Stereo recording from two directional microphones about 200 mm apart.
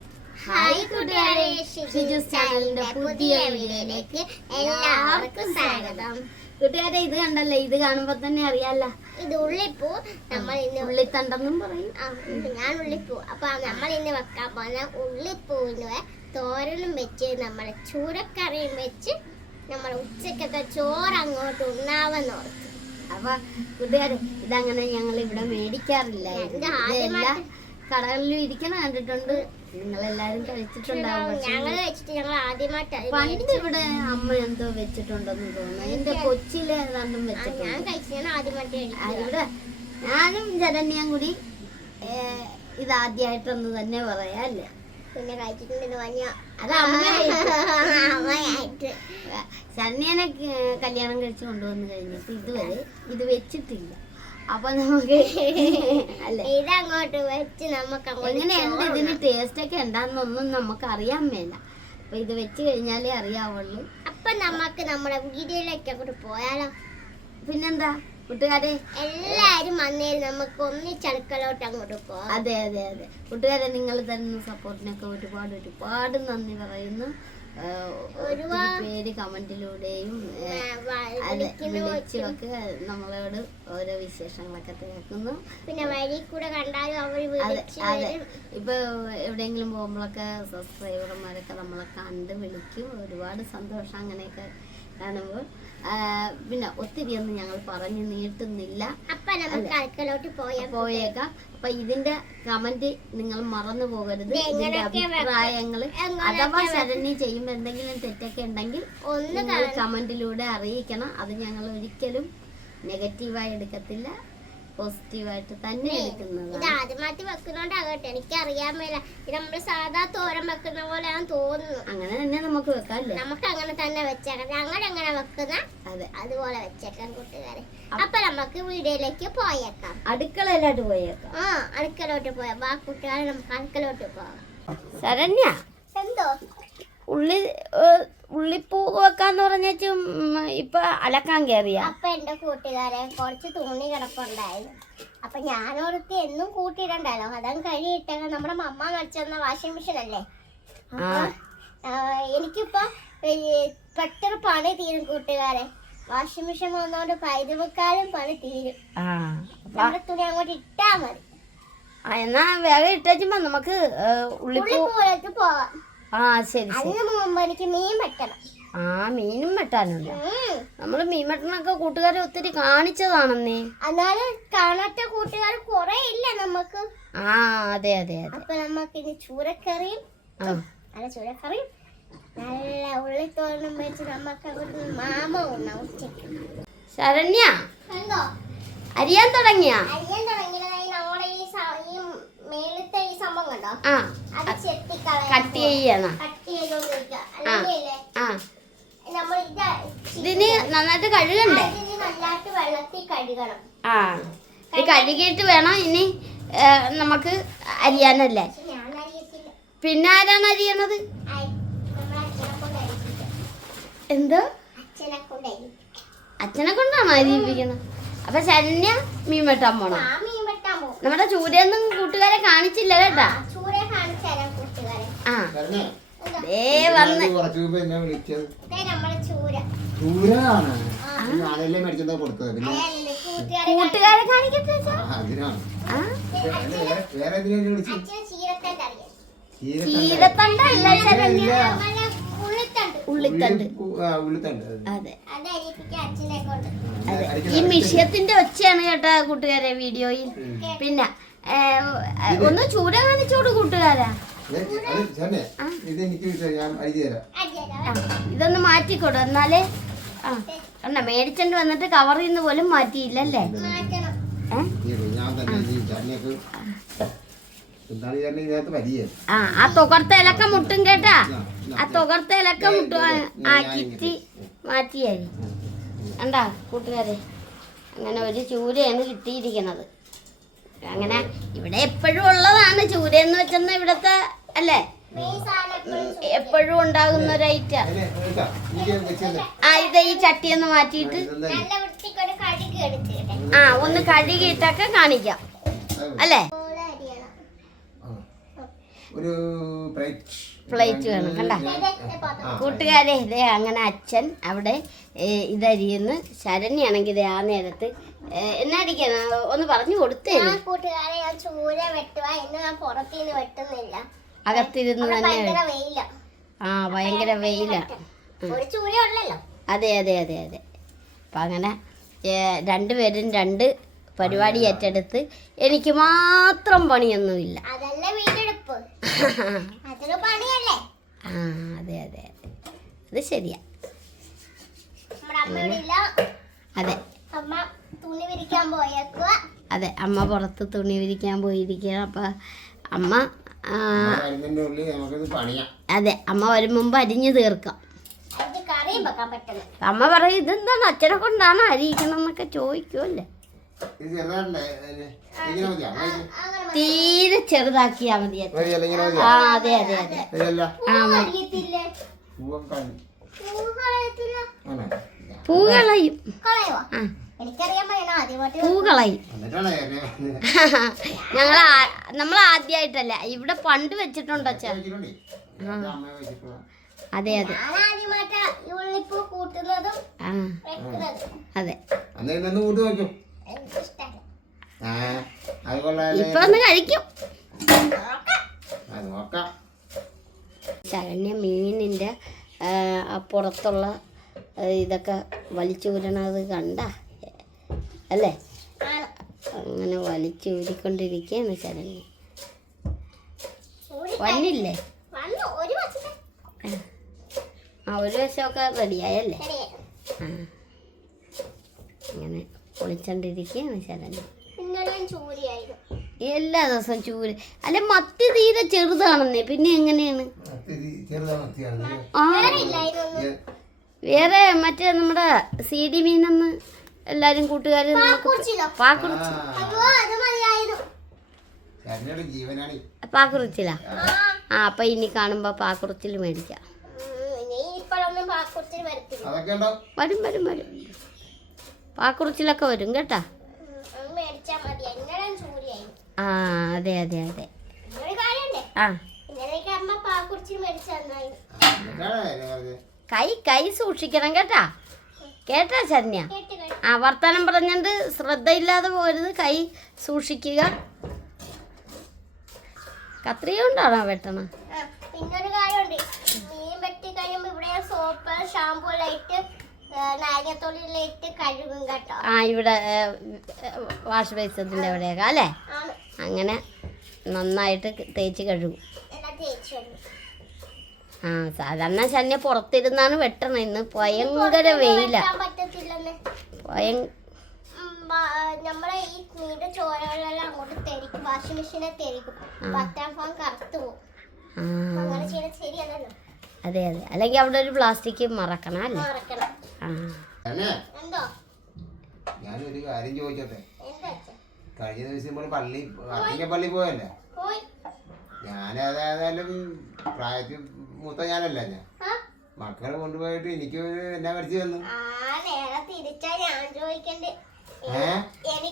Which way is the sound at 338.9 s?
10° left (ahead or behind).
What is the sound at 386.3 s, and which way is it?
A woman's voice, centre (ahead or behind).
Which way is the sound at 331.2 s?
Centre (ahead or behind).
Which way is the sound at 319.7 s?
Centre (ahead or behind).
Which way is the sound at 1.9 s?
15° right (ahead or behind).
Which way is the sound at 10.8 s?
10° right (ahead or behind).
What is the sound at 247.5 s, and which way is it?
A woman's voice, centre (ahead or behind).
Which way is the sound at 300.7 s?
Centre (ahead or behind).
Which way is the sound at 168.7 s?
10° right (ahead or behind).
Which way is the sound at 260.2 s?
5° left (ahead or behind).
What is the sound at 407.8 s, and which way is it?
A woman's voice, 10° right (ahead or behind).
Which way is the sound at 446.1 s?
5° right (ahead or behind).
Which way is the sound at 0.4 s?
Centre (ahead or behind).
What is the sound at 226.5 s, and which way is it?
A woman's voice, 5° left (ahead or behind).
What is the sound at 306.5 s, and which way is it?
A woman's voice, centre (ahead or behind).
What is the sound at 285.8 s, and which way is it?
A woman's voice, centre (ahead or behind).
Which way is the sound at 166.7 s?
5° left (ahead or behind).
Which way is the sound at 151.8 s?
5° left (ahead or behind).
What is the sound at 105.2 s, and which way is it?
A woman's voice, 10° right (ahead or behind).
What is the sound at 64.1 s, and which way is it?
A child's voice, centre (ahead or behind).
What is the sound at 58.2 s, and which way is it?
A woman's voice, 15° right (ahead or behind).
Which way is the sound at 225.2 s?
5° left (ahead or behind).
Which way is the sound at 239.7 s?
10° left (ahead or behind).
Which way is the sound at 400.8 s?
Centre (ahead or behind).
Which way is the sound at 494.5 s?
10° right (ahead or behind).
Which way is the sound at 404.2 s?
5° right (ahead or behind).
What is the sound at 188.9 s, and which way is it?
A child's voice, centre (ahead or behind).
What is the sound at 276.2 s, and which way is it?
A woman's voice, 5° left (ahead or behind).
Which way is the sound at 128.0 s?
Centre (ahead or behind).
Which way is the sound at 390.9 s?
5° right (ahead or behind).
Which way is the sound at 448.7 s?
10° right (ahead or behind).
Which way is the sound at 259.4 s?
5° left (ahead or behind).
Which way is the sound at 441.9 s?
5° right (ahead or behind).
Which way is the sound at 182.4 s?
10° left (ahead or behind).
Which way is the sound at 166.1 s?
10° right (ahead or behind).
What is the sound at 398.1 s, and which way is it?
A woman's voice, centre (ahead or behind).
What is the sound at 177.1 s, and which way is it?
A woman's voice, 10° right (ahead or behind).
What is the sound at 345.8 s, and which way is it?
A woman's voice, centre (ahead or behind).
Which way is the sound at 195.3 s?
Centre (ahead or behind).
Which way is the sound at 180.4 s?
15° right (ahead or behind).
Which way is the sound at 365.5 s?
10° right (ahead or behind).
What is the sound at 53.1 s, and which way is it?
A woman's voice, 10° right (ahead or behind).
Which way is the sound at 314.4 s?
Centre (ahead or behind).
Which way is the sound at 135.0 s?
5° right (ahead or behind).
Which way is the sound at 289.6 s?
Centre (ahead or behind).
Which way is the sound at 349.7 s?
5° left (ahead or behind).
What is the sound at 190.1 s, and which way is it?
A child's voice, 15° right (ahead or behind).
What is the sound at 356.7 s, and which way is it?
A child's voice, centre (ahead or behind).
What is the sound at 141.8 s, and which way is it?
A child's voice, 5° left (ahead or behind).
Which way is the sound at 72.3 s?
10° right (ahead or behind).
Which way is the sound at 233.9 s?
10° left (ahead or behind).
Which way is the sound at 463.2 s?
5° right (ahead or behind).